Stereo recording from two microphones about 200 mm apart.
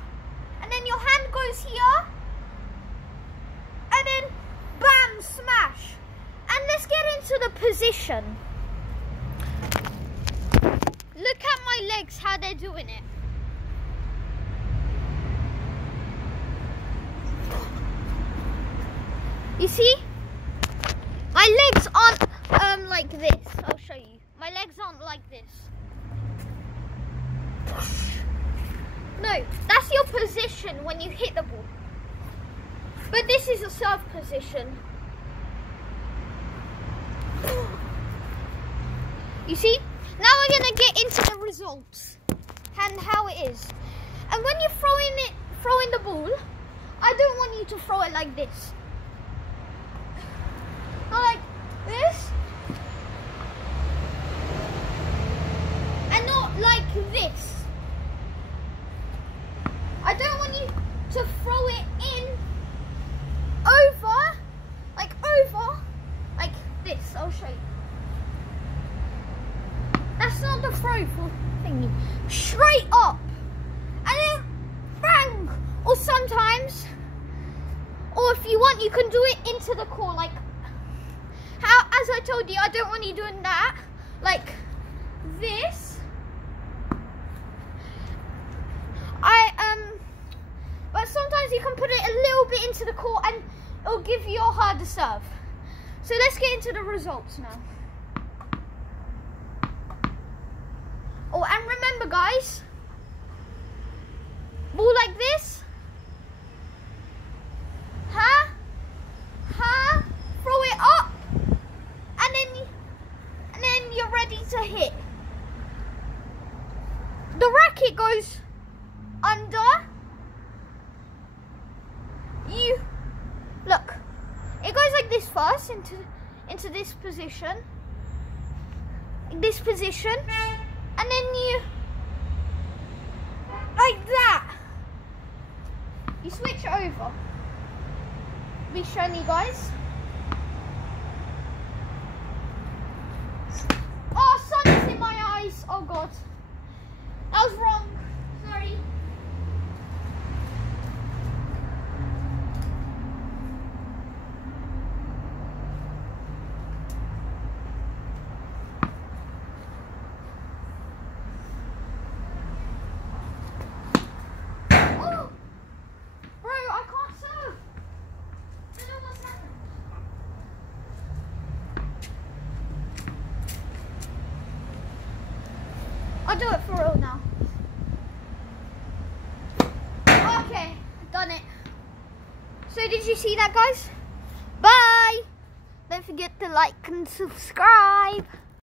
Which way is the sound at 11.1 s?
5° left (ahead or behind).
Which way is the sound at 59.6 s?
15° right (ahead or behind).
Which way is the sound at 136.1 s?
10° left (ahead or behind).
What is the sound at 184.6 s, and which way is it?
Child singing, 10° left (ahead or behind).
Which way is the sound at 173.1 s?
50° left (ahead or behind).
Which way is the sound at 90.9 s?
5° right (ahead or behind).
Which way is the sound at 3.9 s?
5° left (ahead or behind).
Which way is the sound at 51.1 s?
5° left (ahead or behind).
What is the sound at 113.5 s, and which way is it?
Child singing, 5° left (ahead or behind).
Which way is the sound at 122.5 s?
5° left (ahead or behind).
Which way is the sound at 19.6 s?
10° left (ahead or behind).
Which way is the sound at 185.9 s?
10° left (ahead or behind).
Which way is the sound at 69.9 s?
5° right (ahead or behind).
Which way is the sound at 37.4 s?
5° left (ahead or behind).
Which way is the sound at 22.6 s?
10° right (ahead or behind).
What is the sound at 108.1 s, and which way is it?
Babbling, centre (ahead or behind).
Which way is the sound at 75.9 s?
10° left (ahead or behind).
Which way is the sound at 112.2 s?
5° left (ahead or behind).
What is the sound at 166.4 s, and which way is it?
Children playing, 5° left (ahead or behind).